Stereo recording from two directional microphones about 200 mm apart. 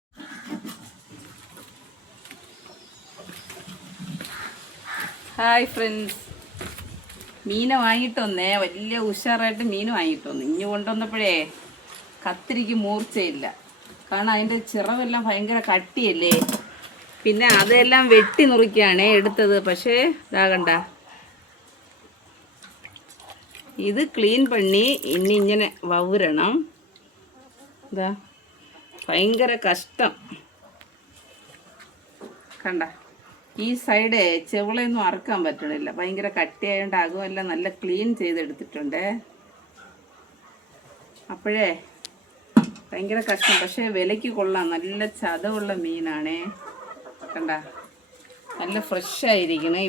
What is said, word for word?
Hi friends, മീനെ വാങ്ങിയിട്ട് വന്നേ. വലിയ ഉഷാറായിട്ട് മീൻ വാങ്ങിയിട്ട് വന്നു. ഇഞ്ഞു കൊണ്ടുവന്നപ്പോഴേ കത്തിരിക്ക് മൂർച്ചയില്ല. കാരണം അതിൻ്റെ ചിറവെല്ലാം ഭയങ്കര കട്ടിയല്ലേ. പിന്നെ അതെല്ലാം വെട്ടി നുറുക്കിയാണ് എടുത്തത്. പക്ഷേ ഇതാകണ്ട, ഇത് ക്ലീൻ പണി ഇനി ഇങ്ങനെ വൗരണം. ഇതാ ഭയങ്കര കഷ്ടം. കണ്ട, ഈ സൈഡ് ചെവളയൊന്നും അറക്കാൻ പറ്റണില്ല, ഭയങ്കര കട്ടിയായതുകൊണ്ട് അകമെല്ലാം നല്ല ക്ലീൻ ചെയ്തെടുത്തിട്ടുണ്ട്. അപ്പോഴേ ഭയങ്കര കഷ്ടം. പക്ഷേ വിലയ്ക്ക് കൊള്ളാം, നല്ല ചതവുള്ള മീനാണേ. കണ്ട, നല്ല ഫ്രഷ് ആയിരിക്കണേ.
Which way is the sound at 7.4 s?
10° left (ahead or behind).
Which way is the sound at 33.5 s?
20° left (ahead or behind).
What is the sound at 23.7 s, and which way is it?
Speech, 30° left (ahead or behind).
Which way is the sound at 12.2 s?
15° left (ahead or behind).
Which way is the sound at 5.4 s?
10° left (ahead or behind).